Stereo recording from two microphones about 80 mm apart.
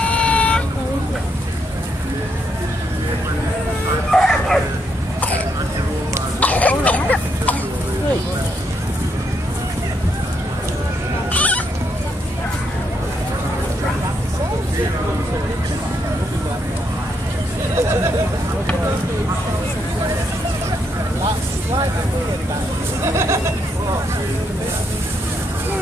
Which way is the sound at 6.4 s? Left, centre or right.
Centre.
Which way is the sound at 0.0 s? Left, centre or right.
Centre.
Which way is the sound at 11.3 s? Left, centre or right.
Centre.